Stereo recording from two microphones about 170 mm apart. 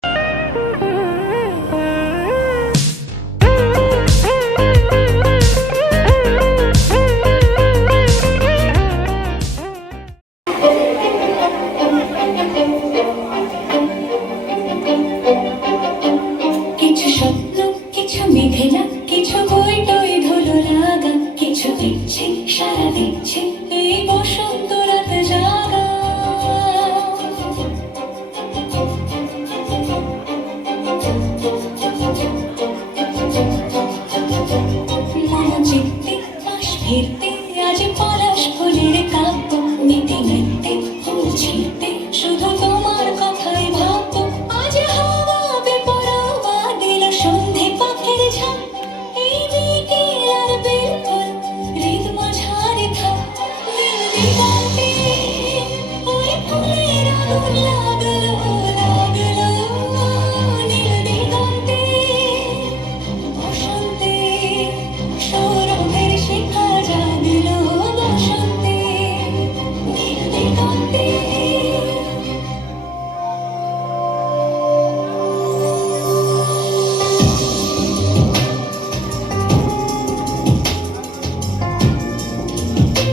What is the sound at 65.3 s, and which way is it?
Music, 30° left (ahead or behind).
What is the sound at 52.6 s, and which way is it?
Music, 30° left (ahead or behind).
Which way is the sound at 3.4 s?
Centre (ahead or behind).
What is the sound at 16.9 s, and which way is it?
Music, 30° left (ahead or behind).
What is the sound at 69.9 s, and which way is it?
Music, 30° left (ahead or behind).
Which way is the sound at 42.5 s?
30° left (ahead or behind).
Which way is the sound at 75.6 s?
30° left (ahead or behind).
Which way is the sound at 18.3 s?
25° left (ahead or behind).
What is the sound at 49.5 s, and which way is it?
Music, 30° left (ahead or behind).